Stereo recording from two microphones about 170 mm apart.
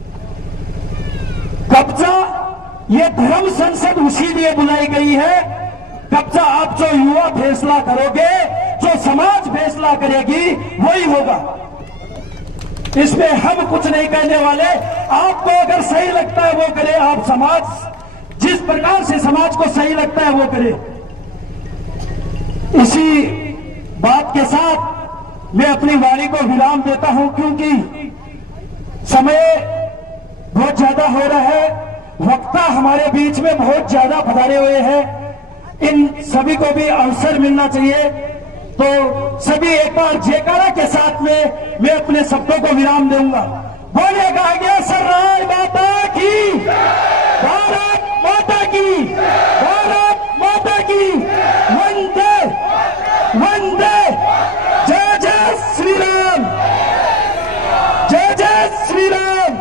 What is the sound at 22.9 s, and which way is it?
A man's voice, 55° right (ahead or behind).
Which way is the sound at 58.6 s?
60° right (ahead or behind).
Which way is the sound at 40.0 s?
55° right (ahead or behind).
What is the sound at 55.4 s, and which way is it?
Music, 60° right (ahead or behind).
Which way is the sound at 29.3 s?
55° right (ahead or behind).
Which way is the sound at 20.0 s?
55° right (ahead or behind).